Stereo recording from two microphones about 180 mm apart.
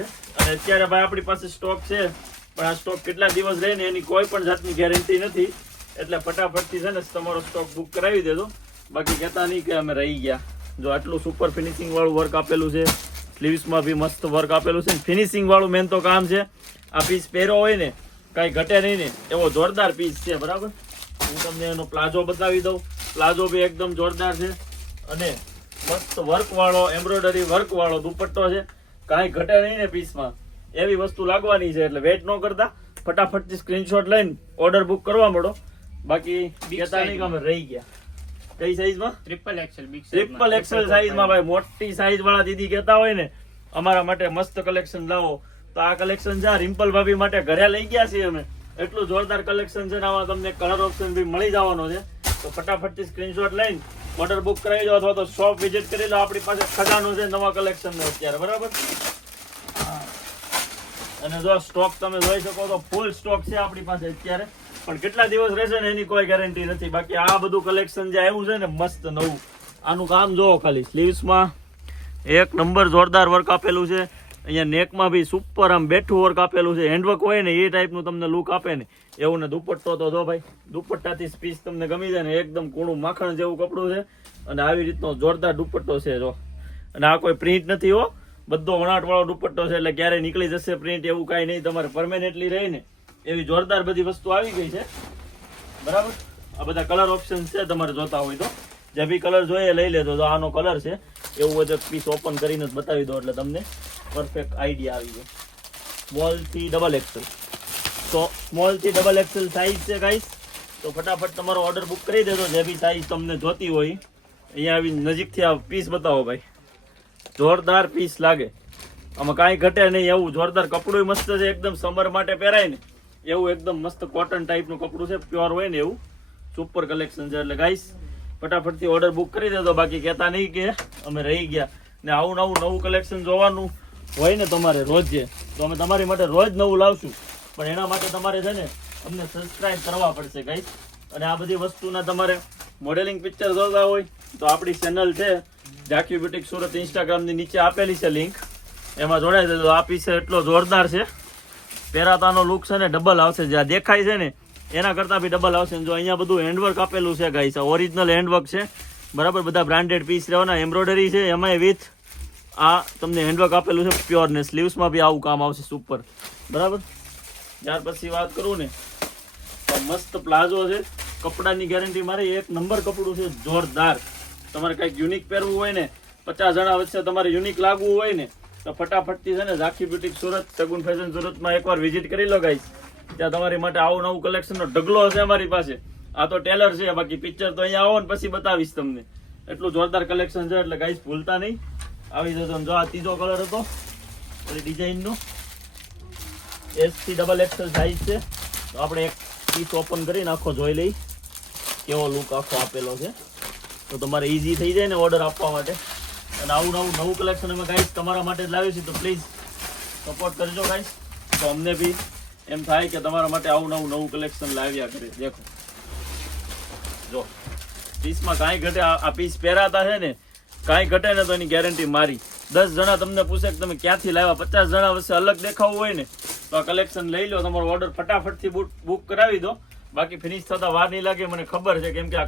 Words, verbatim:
અને અત્યારે ભાઈ આપણી પાસે સ્ટોક છે, પણ આ સ્ટોક કેટલા દિવસ રહે ને એની કોઈ પણ જાતની ગેરંટી નથી, એટલે ફટાફટથી છે ને તમારો સ્ટોક બુક કરાવી દેજો. બાકી કહેતા નહીં કે અમે રહી ગયા. જો આટલું સુપર ફિનિશિંગ વાળું વર્ક આપેલું છે, સ્લીવ્સમાં બી મસ્ત વર્ક આપેલું છે, ફિનિશિંગ વાળું મેન તો કામ છે. આ પીસ પહેરો હોય ને કાંઈ ઘટે નહીં ને એવો જોરદાર પીસ છે. બરાબર, હું તમને એનો પ્લાઝો બતાવી દઉં. પ્લાઝો બી એકદમ જોરદાર છે અને મસ્ત વર્ક વાળો, એમ્બ્રોઇડરી વર્ક વાળો દુપટ્ટો છે. કાંઈ ઘટે નહીં ને પીસમાં, એવી વસ્તુ લાગવાની છે. એટલે વેટ ન કરતા ફટાફટથી સ્ક્રીનશોટ લઈને ઓર્ડર બુક કરવા મળો. બાકી કહેતા નહીં કે અમે રહી ગયા. કઈ સાઈઝમાં? Triple XL. ટ્રિપલ એક્સેલ સાઈઝમાં ભાઈ મોટી સાઈઝ વાળા દીદી કહેતા હોય ને અમારા માટે મસ્ત કલેક્શન લાવો, તો આ કલેક્શન છે. રિમ્પલ ભાભી માટે ઘરે લઈ ગયા છીએ અમે. એટલું જોરદાર કલેક્શન છે ને આમાં તમને કલર ઓપ્શન બી મળી જવાનો છે. તો ફટાફટથી સ્ક્રીનશોટ લઈને ઓર્ડર બુક કરાવી દો અથવા તો શોપ વિઝિટ કરી લો. આપણી પાસે ખજાનો છે નવા કલેક્શન નો અત્યારે. બરાબર, અને જો સ્ટોક તમે જોઈ શકો તો ફૂલ સ્ટોક છે આપણી પાસે અત્યારે, પણ કેટલા દિવસ રહેશે ને એની કોઈ ગેરંટી નથી. બાકી આ બધું કલેક્શન જે આવ્યું છે ને મસ્ત નવું, આનું કામ જોવો ખાલી. સ્લીવ્સમાં એક નંબર જોરદાર વર્ક આપેલું છે. અહીંયા નેકમાં બી સુપર આમ બેઠું વર્ક આપેલું છે. હેન્ડવર્ક હોય ને એ ટાઈપનું તમને લુક આપે ને એવું. ને દુપટ્ટો તો જો ભાઈ, દુપટ્ટાથી પીસ તમને ગમી જાય ને એકદમ કૂણું માખણ જેવું કપડું છે અને આવી રીતનો જોરદાર દુપટ્ટો છે જો. અને આ કોઈ પ્રિન્ટ નથી હો, બધો વણાટ વાળો દુપટ્ટો છે, એટલે ક્યારેય નીકળી જશે પ્રિન્ટ એવું કાંઈ નહીં. તમારે પરમેનન્ટલી રહી ને એવી જોરદાર બધી વસ્તુ આવી ગઈ છે. બરાબર, આ બધા કલર ઓપ્શન છે, તમારે જોતા હોય તો જે બી કલર જોઈએ લઈ લેજો. તો આનો કલર છે એવું બધું પીસ ઓપન કરીને જ બતાવી દો એટલે તમને પરફેક્ટ આઈડિયા આવી જાય. સ્મોલ થી ડબલ એક્સેલ, તો સ્મોલ થી ડબલ એક્સેલ સાઈઝ છે ગાઈસ. તો ફટાફટ તમારો ઓર્ડર બુક કરી દેજો જે બી સાઈઝ તમને જોતી હોય. અહીંયા આવી નજીકથી આ પીસ બતાવો ભાઈ, જોરદાર પીસ લાગે, આમાં કાંઈ ઘટે નહીં એવું જોરદાર કપડું મસ્ત છે. એકદમ સમર માટે પહેરાય ને એવું એકદમ મસ્ત કોટન ટાઈપનું કપડું છે, પ્યોર હોય ને એવું સુપર કલેક્શન છે. એટલે ગાઈસ ફટાફટથી ઓર્ડર બુક કરી દેજો. બાકી કહેતા નહીં કે અમે રહી ગયા. ને આવું નવું નવું કલેક્શન જોવાનું હોય ને તમારે રોજ, તો અમે તમારી માટે રોજ નવું લાવશું, પણ એના માટે તમારે છે ને અમને સબસ્ક્રાઇબ કરવા પડશે ગાઈસ. અને આ બધી વસ્તુના તમારે મોડેલિંગ પિક્ચર જોતા હોય તો આપણી ચેનલ છે ઝાંખી બ્યુટીક સુરત, ઇન્સ્ટાગ્રામની નીચે આપેલી છે લિંક, એમાં જોડાઈ દેજો. આ પીસ એટલો જોરદાર છે, પહેરાતાનો લુક છે ને ડબલ આવશે. જ્યાં દેખાય છે ને એના કરતાં બી ડબલ આવશે. જો અહીંયા બધું હેન્ડવર્ક આપેલું છે ગાઈસ, ઓરિજિનલ હેન્ડવર્ક છે. બરાબર, બધા બ્રાન્ડેડ પીસ રહેવાના. એમ્બ્રોઇડરી છે એમાંય વિથ આ તમને હેન્ડવર્ક આપેલું છે પ્યોર. ને સ્લીવ્સમાં બી આવું કામ આવશે સુપર. બરાબર, ત્યાર પછી વાત કરું ને તો મસ્ત પ્લાઝો છે. કપડાની ગેરંટી મારી, એક નંબર કપડું છે જોરદાર. તમારે કંઈક યુનિક પહેરવું હોય ને, પચાસ જણા વચ્ચે તમારે યુનિક લાગવું હોય ને તો ફટાફટથી છે ને ઝાંખી બ્યુટીક સુરત, સગુન ફેશન સુરતમાં એકવાર વિઝિટ કરી લો ગાઈસ. ત્યાં તમારી માટે આવું નવું કલેક્શનનો ઢગલો હશે અમારી પાસે. આ તો ટેલર છે, બાકી પિક્ચર તો અહીંયા આવો ને પછી બતાવીશ તમને. એટલું જોરદાર કલેક્શન છે એટલે ગાઈસ ભૂલતા નહીં, આવી જજો. જો આ ત્રીજો કલર હતો ઓલી ડિઝાઇનનો, એસ થી ડબલ એક્સેલ સાઈઝ છે. તો આપણે એક પીસ ઓપન કરીને આખો જોઈ લઈ કેવો લુક આખો આપેલો છે, તો તમારે ઇઝી થઈ જાય ને ઓર્ડર આપવા માટે. અને આવું નવું નવું કલેક્શન અમે ગાઈસ તમારા માટે જ લાવ્યું છે, તો પ્લીઝ સપોર્ટ કરજો ગાઈસ. તો અમને બી એમ થાય કે તમારા માટે આવું નવું નવું કલેક્શન લાવ્યા કરે. દેખો જો પીસમાં કાંઈ ઘટે, આ પીસ પહેરાતા છે ને કાંઈ ઘટે ને તો એની ગેરંટી મારી. દસ જણા તમને પૂછે કે તમે ક્યાંથી લાવ્યા, પચાસ જણા વચ્ચે અલગ દેખાવું હોય ને તો આ કલેક્શન લઈ લો. તમારો ઓર્ડર ફટાફટથી બુક કરાવી દો, બાકી ફિનિશ થતા વાર નહીં લાગે મને ખબર છે, કેમ કે આ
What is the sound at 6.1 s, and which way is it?
Speech, centre (ahead or behind).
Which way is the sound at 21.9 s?
Centre (ahead or behind).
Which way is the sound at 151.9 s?
20° left (ahead or behind).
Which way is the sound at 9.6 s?
Centre (ahead or behind).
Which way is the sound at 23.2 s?
Centre (ahead or behind).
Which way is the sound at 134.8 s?
50° left (ahead or behind).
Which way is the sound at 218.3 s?
Centre (ahead or behind).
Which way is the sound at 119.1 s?
25° right (ahead or behind).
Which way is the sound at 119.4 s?
5° right (ahead or behind).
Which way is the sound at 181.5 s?
20° right (ahead or behind).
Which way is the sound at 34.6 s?
Centre (ahead or behind).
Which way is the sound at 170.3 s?
Centre (ahead or behind).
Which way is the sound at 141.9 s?
Centre (ahead or behind).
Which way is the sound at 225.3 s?
Centre (ahead or behind).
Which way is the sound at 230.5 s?
5° left (ahead or behind).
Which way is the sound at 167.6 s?
5° left (ahead or behind).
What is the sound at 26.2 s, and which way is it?
Speech, centre (ahead or behind).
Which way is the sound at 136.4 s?
5° left (ahead or behind).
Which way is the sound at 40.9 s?
25° right (ahead or behind).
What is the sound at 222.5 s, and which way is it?
Speech, 20° left (ahead or behind).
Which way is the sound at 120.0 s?
Centre (ahead or behind).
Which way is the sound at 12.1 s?
15° right (ahead or behind).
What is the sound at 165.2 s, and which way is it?
Speech, 25° left (ahead or behind).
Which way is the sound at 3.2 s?
Centre (ahead or behind).